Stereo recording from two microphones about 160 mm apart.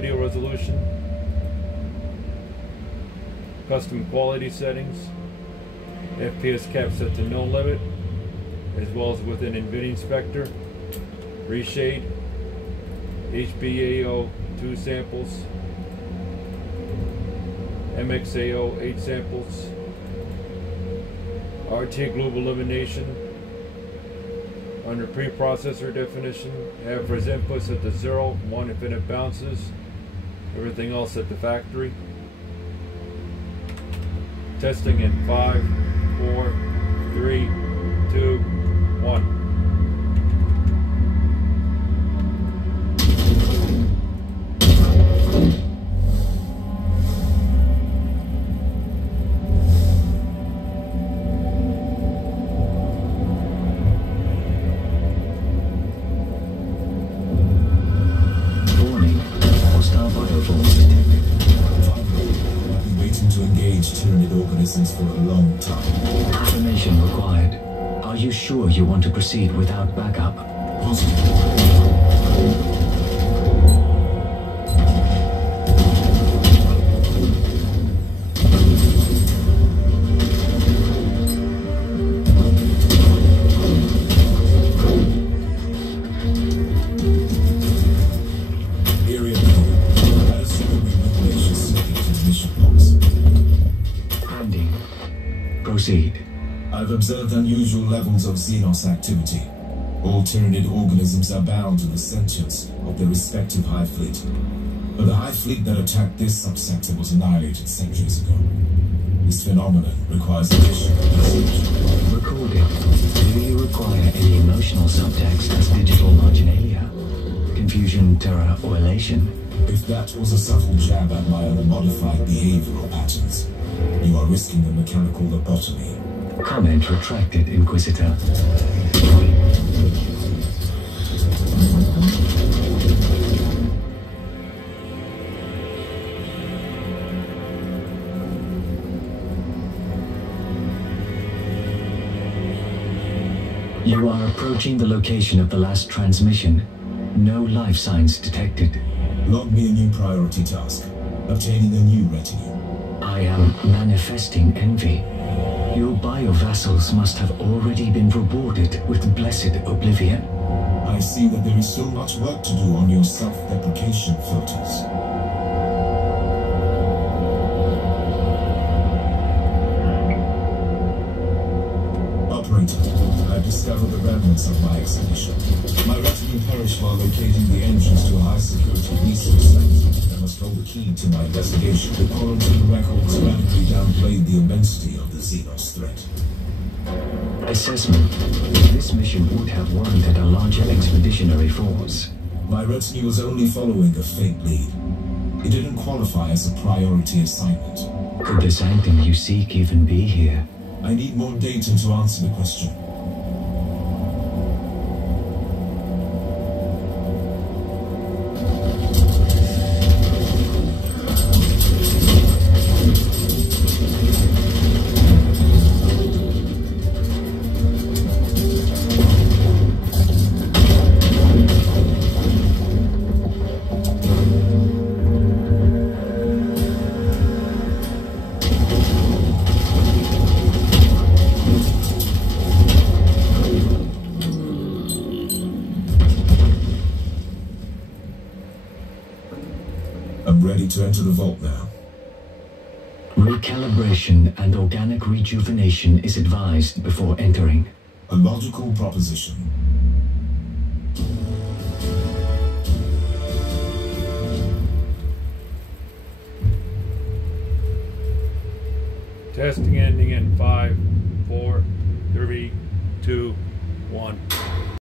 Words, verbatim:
Video resolution, custom quality settings, F P S cap set to no limit, as well as within InVidInspector, reshade, H B A O two samples, M X A O eight samples, R T Global Elimination. Under preprocessor definition, average input set to zero, one infinite bounces, everything else at the factory. Testing in five, four, three, two, one. For a long time. Affirmation required. Are you sure you want to proceed without backup? Proceed. I've observed unusual levels of Xenos activity. All Tyranid organisms are bound to the sentience of their respective Hive Fleet. But the Hive Fleet that attacked this subsector was annihilated centuries ago. This phenomenon requires additional research. Recorded. Do you require any emotional subtext as digital marginalia? Confusion, terror, or elation? If that was a subtle jab at my unmodified behavioral patterns, you are risking a mechanical lobotomy. Comment retracted, Inquisitor. You are approaching the location of the last transmission. No life signs detected. Log me a new priority task. Obtaining a new retinue. I am manifesting envy. Your bio-vassals must have already been rewarded with blessed oblivion. I see that there is so much work to do on your self-deprecation filters. Operator, I've discovered the remnants of my expedition. My retinue perished while locating the entrance to a high-security resource site that must hold the key to my investigation. The quarantine records radically downplayed the immensity of the Xenos threat. Assessment. This mission would have warranted a larger expeditionary force. My retinue was only following a fake lead. It didn't qualify as a priority assignment. Could the sanctum you seek even be here? I need more data to answer the question. To enter the vault now. Recalibration and organic rejuvenation is advised before entering. A logical proposition. Testing ending in five, four, three, two, one.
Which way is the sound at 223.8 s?
20° left (ahead or behind).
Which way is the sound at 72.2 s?
20° left (ahead or behind).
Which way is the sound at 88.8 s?
20° left (ahead or behind).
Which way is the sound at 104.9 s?
20° left (ahead or behind).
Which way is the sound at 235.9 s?
15° left (ahead or behind).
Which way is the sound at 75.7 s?
20° left (ahead or behind).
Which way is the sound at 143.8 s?
20° left (ahead or behind).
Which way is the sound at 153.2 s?
20° left (ahead or behind).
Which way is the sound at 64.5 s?
15° left (ahead or behind).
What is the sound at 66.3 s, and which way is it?
Music, 20° left (ahead or behind).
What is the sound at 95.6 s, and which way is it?
Music, 20° left (ahead or behind).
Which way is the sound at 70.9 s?
20° left (ahead or behind).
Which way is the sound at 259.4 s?
70° left (ahead or behind).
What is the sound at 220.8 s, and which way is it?
Music, 20° left (ahead or behind).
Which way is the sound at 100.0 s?
15° left (ahead or behind).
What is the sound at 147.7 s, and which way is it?
A man's voice, 20° left (ahead or behind).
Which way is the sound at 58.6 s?
20° left (ahead or behind).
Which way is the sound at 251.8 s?
20° left (ahead or behind).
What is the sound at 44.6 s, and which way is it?
Music, 20° left (ahead or behind).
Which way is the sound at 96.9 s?
20° left (ahead or behind).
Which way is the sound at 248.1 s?
15° left (ahead or behind).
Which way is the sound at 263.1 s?
90° left.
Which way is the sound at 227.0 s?
20° left (ahead or behind).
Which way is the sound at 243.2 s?
20° left (ahead or behind).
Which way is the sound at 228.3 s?
20° left (ahead or behind).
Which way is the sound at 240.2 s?
20° left (ahead or behind).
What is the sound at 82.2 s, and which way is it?
Music, 20° left (ahead or behind).